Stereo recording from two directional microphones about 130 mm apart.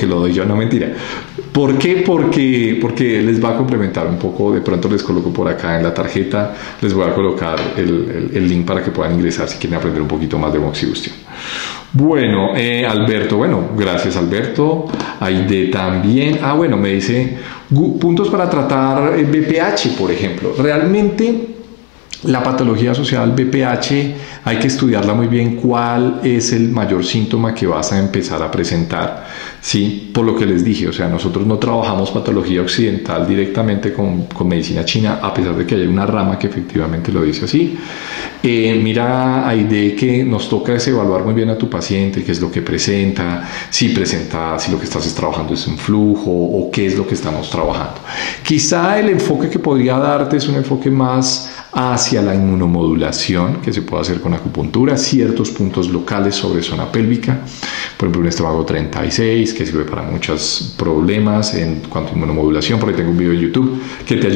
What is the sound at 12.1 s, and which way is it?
A man's voice, 20° left (ahead or behind).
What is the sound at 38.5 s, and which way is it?
Mantra, 20° left (ahead or behind).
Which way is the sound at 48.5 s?
15° left (ahead or behind).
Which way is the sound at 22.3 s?
20° left (ahead or behind).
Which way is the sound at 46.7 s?
20° left (ahead or behind).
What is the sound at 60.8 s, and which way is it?
Speech, 25° left (ahead or behind).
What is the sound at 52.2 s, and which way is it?
Speech, 25° left (ahead or behind).